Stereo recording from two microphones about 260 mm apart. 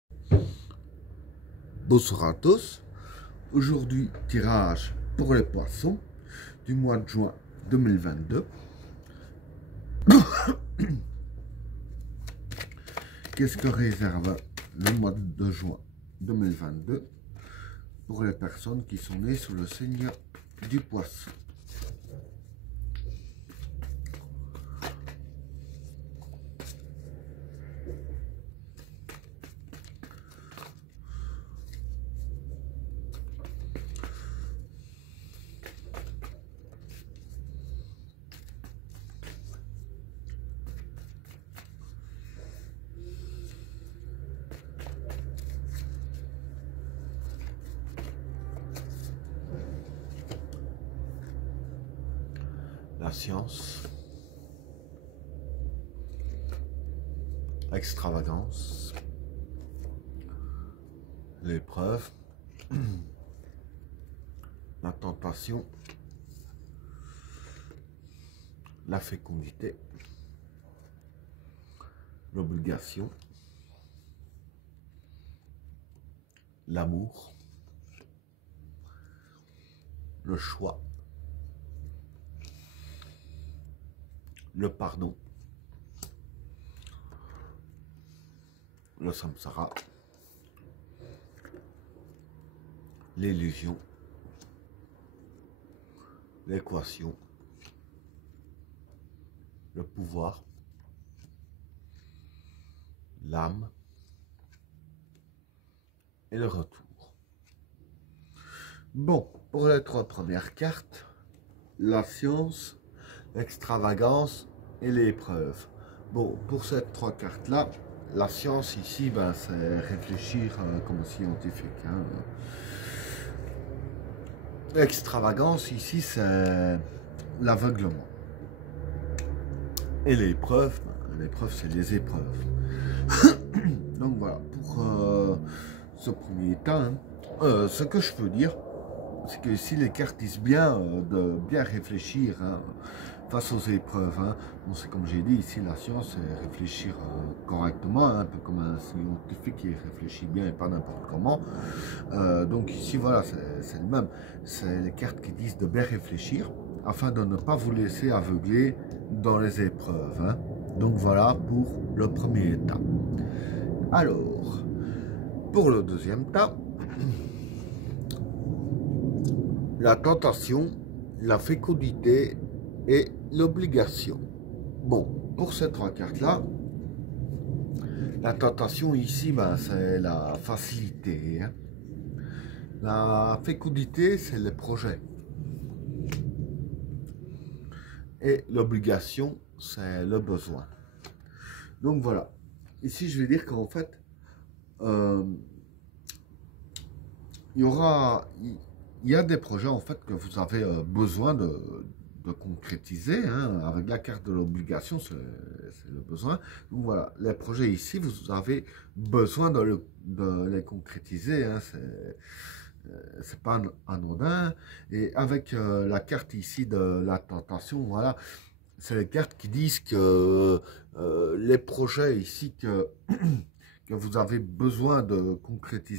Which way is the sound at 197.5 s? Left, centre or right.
Left.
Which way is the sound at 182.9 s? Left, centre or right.
Left.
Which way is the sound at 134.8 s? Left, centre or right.
Left.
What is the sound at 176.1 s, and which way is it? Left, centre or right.
Speech, left.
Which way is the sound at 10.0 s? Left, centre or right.
Left.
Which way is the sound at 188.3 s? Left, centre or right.
Left.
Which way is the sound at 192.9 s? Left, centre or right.
Left.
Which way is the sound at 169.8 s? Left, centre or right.
Left.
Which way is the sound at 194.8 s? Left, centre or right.
Left.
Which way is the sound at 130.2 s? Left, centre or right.
Left.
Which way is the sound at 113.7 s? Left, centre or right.
Left.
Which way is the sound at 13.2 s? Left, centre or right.
Left.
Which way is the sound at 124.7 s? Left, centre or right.
Left.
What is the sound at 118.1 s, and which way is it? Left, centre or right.
Speech, left.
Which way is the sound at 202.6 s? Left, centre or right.
Left.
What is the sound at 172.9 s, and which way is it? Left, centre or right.
Speech, left.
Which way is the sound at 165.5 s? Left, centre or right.
Left.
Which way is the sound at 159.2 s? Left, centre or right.
Left.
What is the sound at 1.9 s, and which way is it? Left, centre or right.
Speech, left.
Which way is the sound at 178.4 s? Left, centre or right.
Left.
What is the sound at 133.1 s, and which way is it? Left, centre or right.
Throat clearing, left.